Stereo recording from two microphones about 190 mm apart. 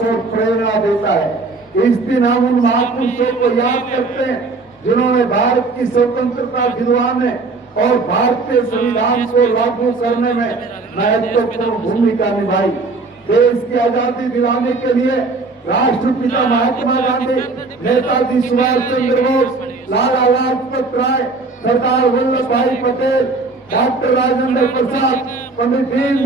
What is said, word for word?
प्रेरणा देता है। इस दिन हम उन महापुरुषों को याद करते हैं जिन्होंने भारत की स्वतंत्रता दिलवाने और भारतीय संविधान को लागू करने में महत्वपूर्ण भूमिका निभाई। देश की आजादी दिलाने के लिए राष्ट्रपिता महात्मा गांधी, नेताजी सुभाष चंद्र बोस, लाला लाजपत राय, सरदार वल्लभ भाई पटेल, डॉक्टर राजेंद्र प्रसाद, पंडित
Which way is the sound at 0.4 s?
80° left.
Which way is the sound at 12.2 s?
80° left.